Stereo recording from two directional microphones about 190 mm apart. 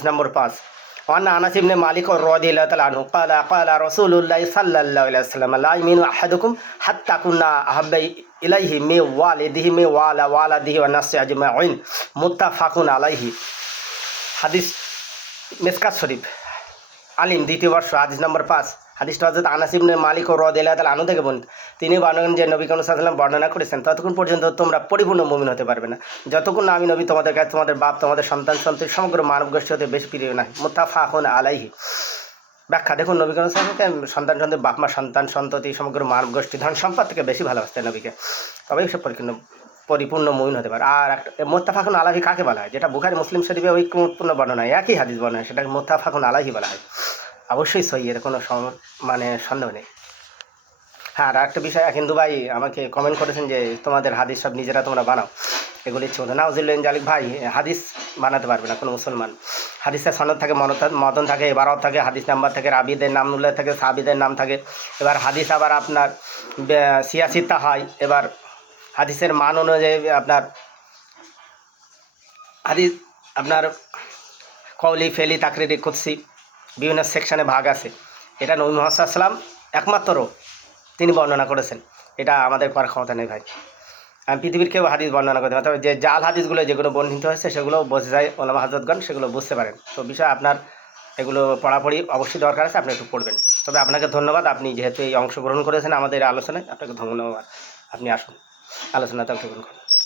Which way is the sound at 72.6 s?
10° left (ahead or behind).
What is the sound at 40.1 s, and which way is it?
A man's voice, 15° left (ahead or behind).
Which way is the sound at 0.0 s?
15° left (ahead or behind).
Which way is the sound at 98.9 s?
10° left (ahead or behind).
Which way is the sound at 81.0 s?
10° left (ahead or behind).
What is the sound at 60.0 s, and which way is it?
A man's voice, 10° left (ahead or behind).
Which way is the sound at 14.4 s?
20° left (ahead or behind).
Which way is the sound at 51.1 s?
15° left (ahead or behind).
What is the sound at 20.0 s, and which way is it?
A man's voice, 15° left (ahead or behind).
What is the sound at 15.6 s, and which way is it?
A man's voice, 10° left (ahead or behind).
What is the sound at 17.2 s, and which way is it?
A man's voice, 10° left (ahead or behind).